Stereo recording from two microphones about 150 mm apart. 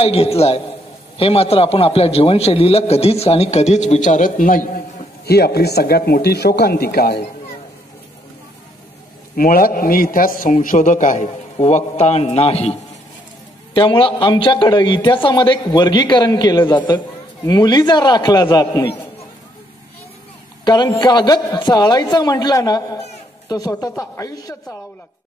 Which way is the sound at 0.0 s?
40° left (ahead or behind).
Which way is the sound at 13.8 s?
35° left (ahead or behind).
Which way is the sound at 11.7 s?
45° left (ahead or behind).